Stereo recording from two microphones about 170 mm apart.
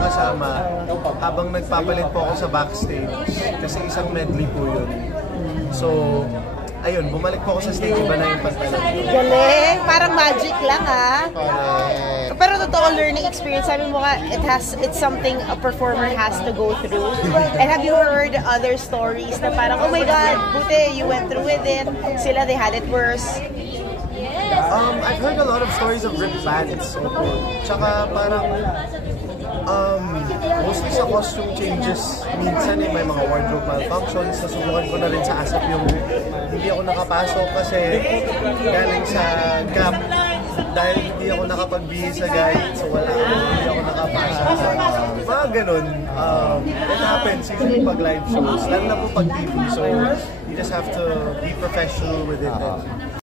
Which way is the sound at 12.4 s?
Centre (ahead or behind).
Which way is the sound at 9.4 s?
Centre (ahead or behind).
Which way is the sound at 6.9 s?
20° left (ahead or behind).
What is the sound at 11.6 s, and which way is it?
Speech, 20° left (ahead or behind).